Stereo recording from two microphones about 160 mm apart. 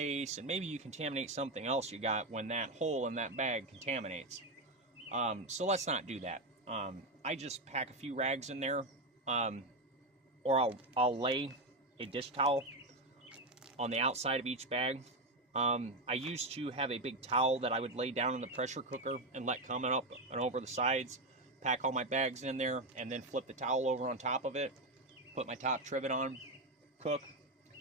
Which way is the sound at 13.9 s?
40° right (ahead or behind).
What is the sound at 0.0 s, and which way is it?
Speech, 45° right (ahead or behind).